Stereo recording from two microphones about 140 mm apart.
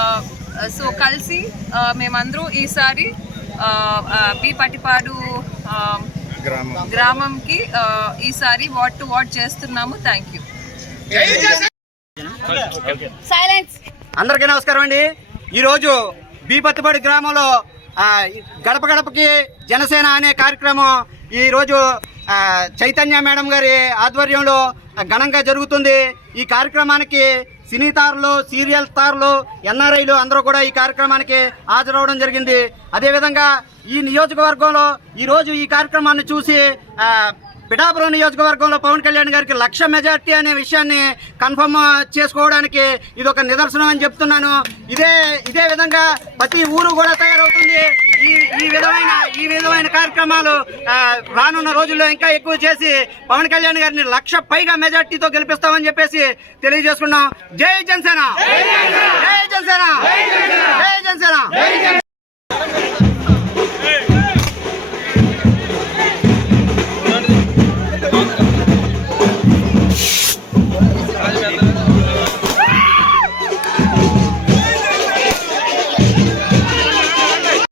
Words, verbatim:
So కలిసి మేమందరూ ఈసారి బి పట్టిపాడు గ్రామంకి ఈసారి వాట్ టు వాట్ చేస్తున్నాము. Thank you. అందరికీ నమస్కారం అండి. ఈరోజు బి పట్టిపాడు గ్రామంలో గడప గడపకి జనసేన అనే కార్యక్రమం ఈరోజు చైతన్య మేడం గారి ఆధ్వర్యంలో ఘనంగా జరుగుతుంది. ఈ కార్యక్రమానికి సినీ తారులు, సీరియల్ తారులు, ఎన్ఆర్ఐలు అందరూ కూడా ఈ కార్యక్రమానికి హాజరవడం జరిగింది. అదేవిధంగా ఈ నియోజకవర్గంలో ఈరోజు ఈ కార్యక్రమాన్ని చూసి పిఠాపురం నియోజకవర్గంలో పవన్ కళ్యాణ్ గారికి లక్ష మెజార్టీ అనే విషయాన్ని కన్ఫర్మ్ చేసుకోవడానికి ఇది ఒక నిదర్శనం అని చెప్తున్నాను. ఇదే ఇదే విధంగా ప్రతి ఊరు కూడా తయారవుతుంది. ఈ ఈ విధమైన ఈ విధమైన కార్యక్రమాలు రానున్న రోజుల్లో ఇంకా ఎక్కువ చేసి పవన్ కళ్యాణ్ గారిని లక్ష పైగా మెజార్టీతో గెలిపిస్తామని చెప్పేసి తెలియజేసుకున్నాం. జై జనసేన, జై జనసేన, జై జనసేన.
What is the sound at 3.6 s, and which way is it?
Speech, 15° right (ahead or behind).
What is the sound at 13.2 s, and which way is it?
A woman's voice, 50° left (ahead or behind).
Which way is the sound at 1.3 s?
15° right (ahead or behind).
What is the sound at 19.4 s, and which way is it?
A man's voice, 20° right (ahead or behind).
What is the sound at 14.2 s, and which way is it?
A man's voice, 20° right (ahead or behind).